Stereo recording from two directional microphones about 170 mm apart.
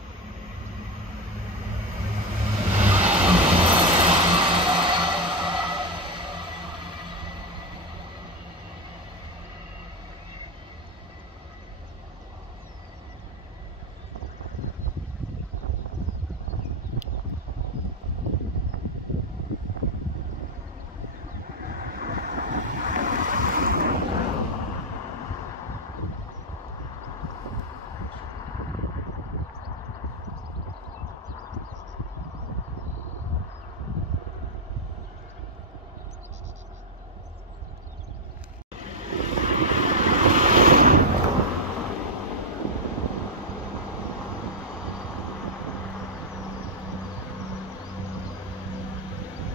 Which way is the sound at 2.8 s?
10° right (ahead or behind).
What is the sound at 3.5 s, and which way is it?
Music, 30° right (ahead or behind).